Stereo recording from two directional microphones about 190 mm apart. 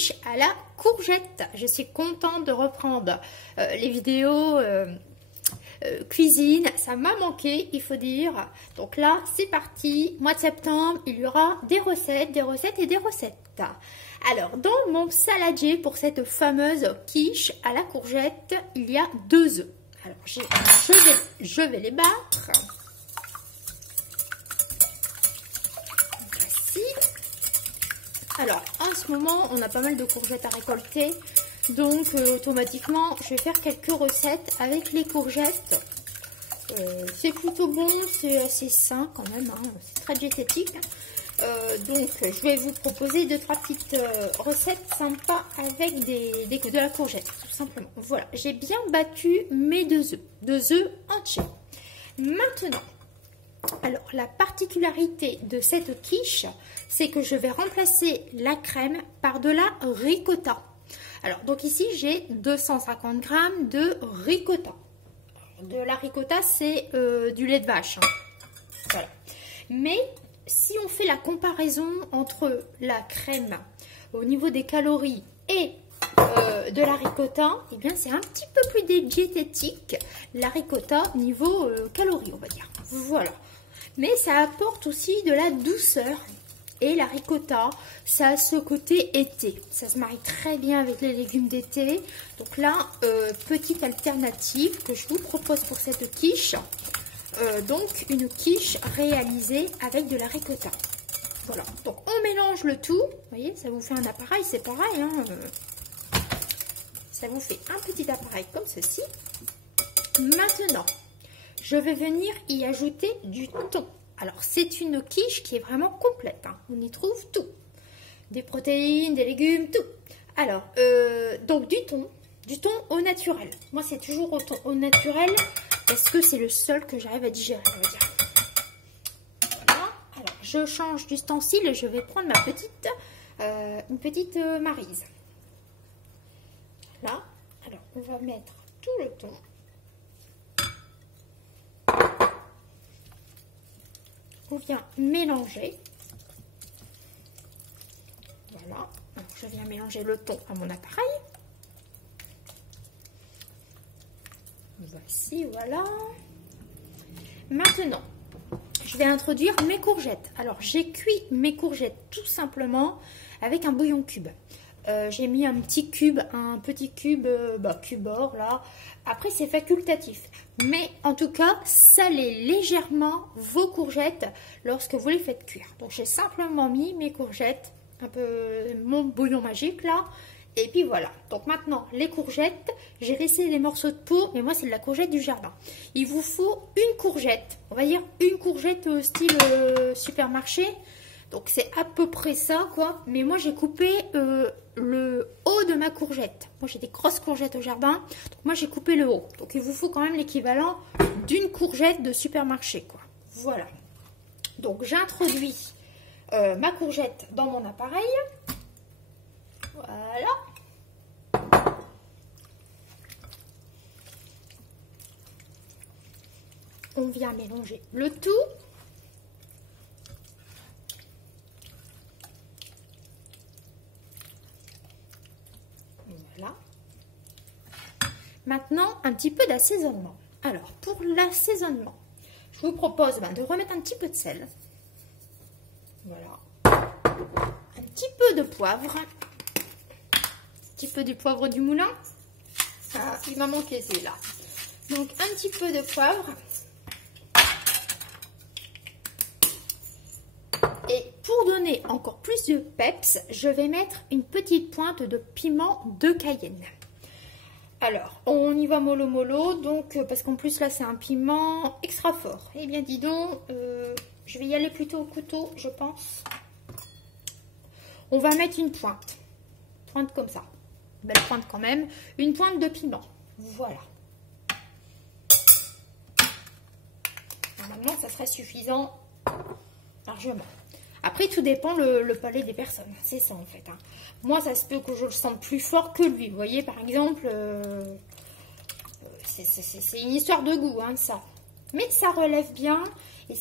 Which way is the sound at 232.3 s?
30° left (ahead or behind).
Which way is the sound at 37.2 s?
40° left (ahead or behind).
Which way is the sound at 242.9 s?
35° left (ahead or behind).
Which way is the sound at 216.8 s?
45° left (ahead or behind).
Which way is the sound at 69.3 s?
40° left (ahead or behind).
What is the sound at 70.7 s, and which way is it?
Speech, 35° left (ahead or behind).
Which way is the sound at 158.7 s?
45° left (ahead or behind).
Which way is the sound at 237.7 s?
25° left (ahead or behind).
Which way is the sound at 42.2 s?
45° left (ahead or behind).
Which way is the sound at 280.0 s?
30° left (ahead or behind).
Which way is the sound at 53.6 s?
50° left (ahead or behind).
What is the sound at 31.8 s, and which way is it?
Speech, 45° left (ahead or behind).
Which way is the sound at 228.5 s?
50° left (ahead or behind).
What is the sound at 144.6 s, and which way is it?
Speech, 45° left (ahead or behind).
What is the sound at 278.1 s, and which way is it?
Speech, 40° left (ahead or behind).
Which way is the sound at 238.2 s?
35° left (ahead or behind).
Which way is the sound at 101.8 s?
50° left (ahead or behind).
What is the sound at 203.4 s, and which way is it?
Speech, 45° left (ahead or behind).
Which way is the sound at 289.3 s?
35° left (ahead or behind).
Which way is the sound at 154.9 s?
45° left (ahead or behind).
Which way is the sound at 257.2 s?
35° left (ahead or behind).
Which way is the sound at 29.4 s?
50° left (ahead or behind).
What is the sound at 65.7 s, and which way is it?
A woman's voice, 40° left (ahead or behind).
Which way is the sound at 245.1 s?
30° left (ahead or behind).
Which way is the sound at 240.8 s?
45° left (ahead or behind).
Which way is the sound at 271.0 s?
45° left (ahead or behind).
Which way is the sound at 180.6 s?
45° left (ahead or behind).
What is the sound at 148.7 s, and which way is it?
Speech, 45° left (ahead or behind).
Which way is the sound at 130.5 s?
45° left (ahead or behind).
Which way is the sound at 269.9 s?
35° left (ahead or behind).